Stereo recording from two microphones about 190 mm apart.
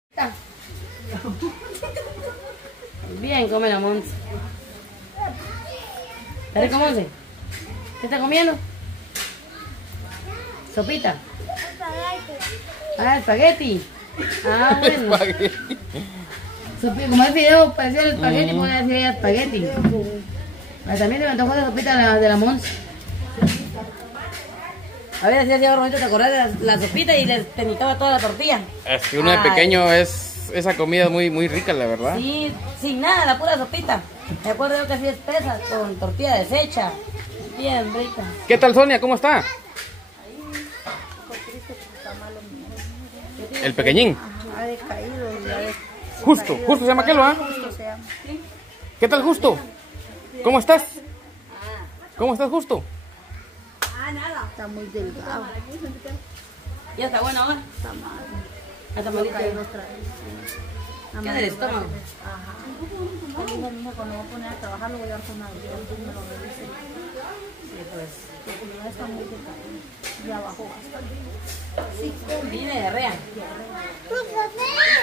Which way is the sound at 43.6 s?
5° left (ahead or behind).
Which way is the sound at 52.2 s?
10° right (ahead or behind).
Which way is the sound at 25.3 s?
50° left (ahead or behind).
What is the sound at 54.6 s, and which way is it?
A woman's voice, 15° right (ahead or behind).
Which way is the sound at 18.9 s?
50° left (ahead or behind).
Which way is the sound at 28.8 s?
5° right (ahead or behind).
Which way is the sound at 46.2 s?
15° right (ahead or behind).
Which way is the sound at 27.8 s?
25° left (ahead or behind).